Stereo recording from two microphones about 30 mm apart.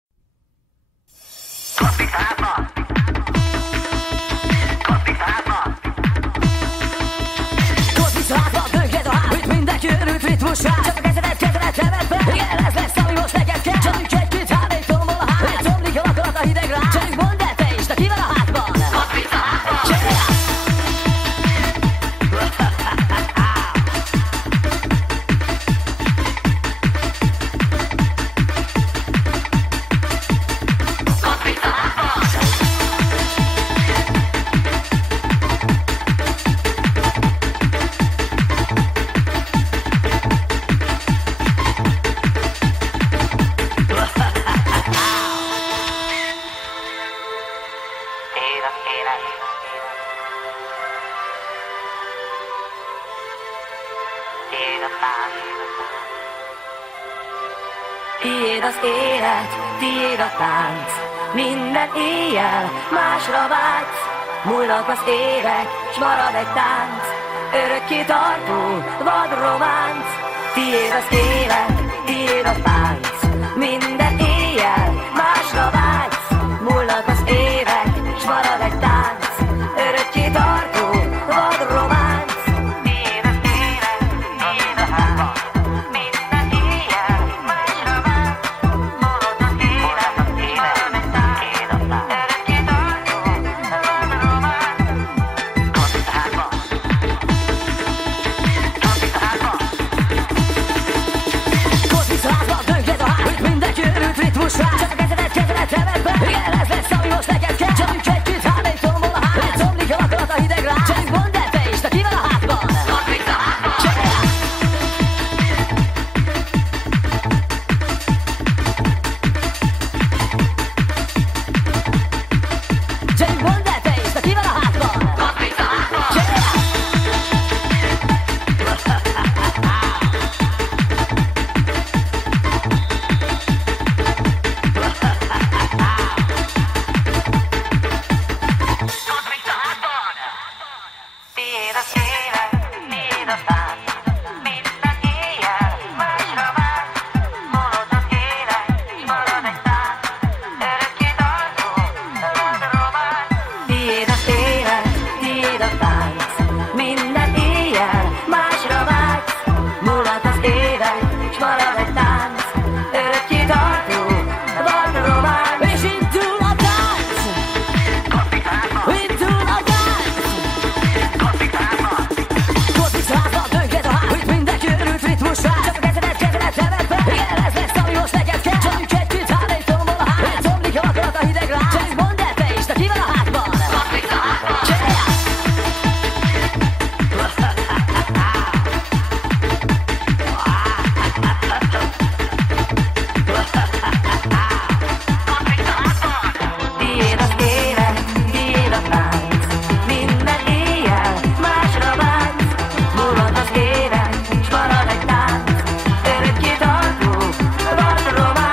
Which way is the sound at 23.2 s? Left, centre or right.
Centre.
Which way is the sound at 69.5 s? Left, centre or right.
Centre.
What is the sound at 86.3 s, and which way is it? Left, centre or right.
Music, centre.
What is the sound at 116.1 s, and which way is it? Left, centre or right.
Music, centre.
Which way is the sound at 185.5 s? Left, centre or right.
Centre.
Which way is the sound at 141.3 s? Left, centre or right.
Centre.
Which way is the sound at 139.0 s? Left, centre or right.
Centre.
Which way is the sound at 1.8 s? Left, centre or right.
Centre.